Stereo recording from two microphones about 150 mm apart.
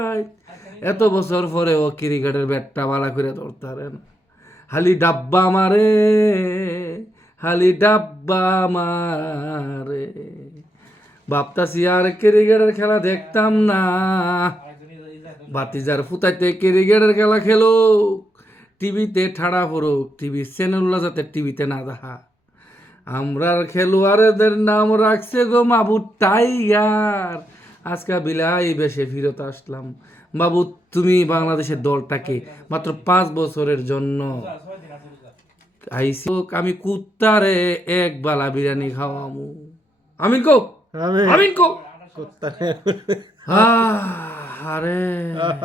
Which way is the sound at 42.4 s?
30° right (ahead or behind).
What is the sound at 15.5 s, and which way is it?
Speech, 15° left (ahead or behind).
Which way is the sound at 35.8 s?
15° left (ahead or behind).